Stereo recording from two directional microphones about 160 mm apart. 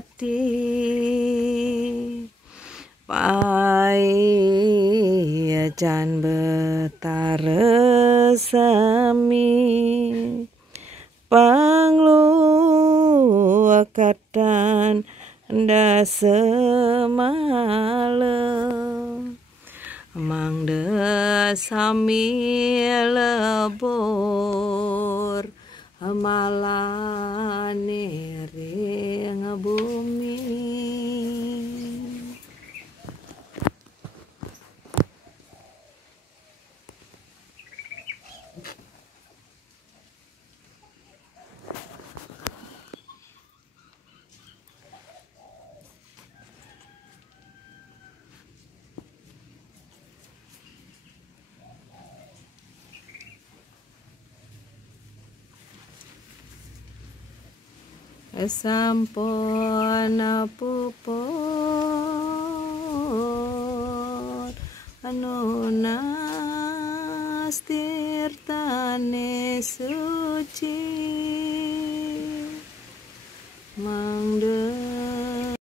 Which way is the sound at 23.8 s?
5° right (ahead or behind).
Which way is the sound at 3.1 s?
5° right (ahead or behind).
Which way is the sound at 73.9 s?
25° left (ahead or behind).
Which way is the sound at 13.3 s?
50° right (ahead or behind).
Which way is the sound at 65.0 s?
20° left (ahead or behind).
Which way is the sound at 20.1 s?
5° right (ahead or behind).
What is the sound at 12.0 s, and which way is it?
Humming, 40° right (ahead or behind).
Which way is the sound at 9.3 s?
40° right (ahead or behind).